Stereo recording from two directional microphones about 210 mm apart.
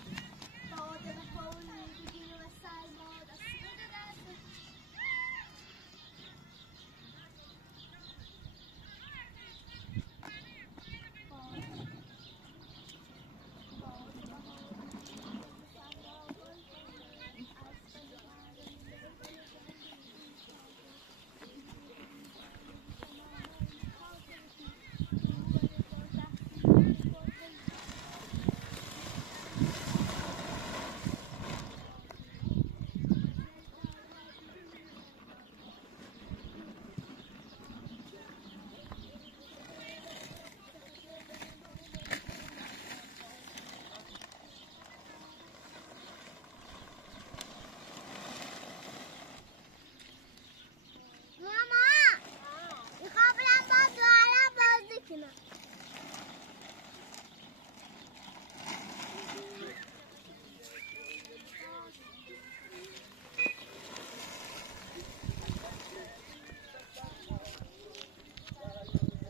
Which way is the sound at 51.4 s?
40° right (ahead or behind).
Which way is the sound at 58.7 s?
15° left (ahead or behind).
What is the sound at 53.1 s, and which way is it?
Child singing, 45° right (ahead or behind).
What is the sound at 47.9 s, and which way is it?
Boat, centre (ahead or behind).